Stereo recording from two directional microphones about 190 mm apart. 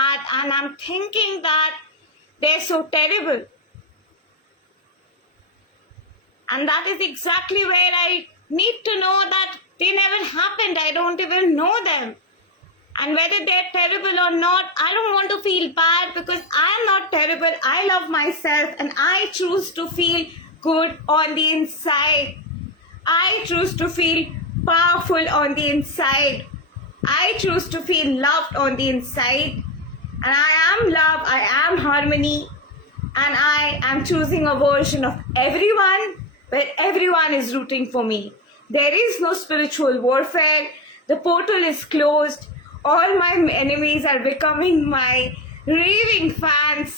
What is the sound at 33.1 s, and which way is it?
A woman's voice, 20° left (ahead or behind).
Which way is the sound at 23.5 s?
25° left (ahead or behind).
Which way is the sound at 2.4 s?
25° left (ahead or behind).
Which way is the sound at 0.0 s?
25° left (ahead or behind).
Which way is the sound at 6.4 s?
20° left (ahead or behind).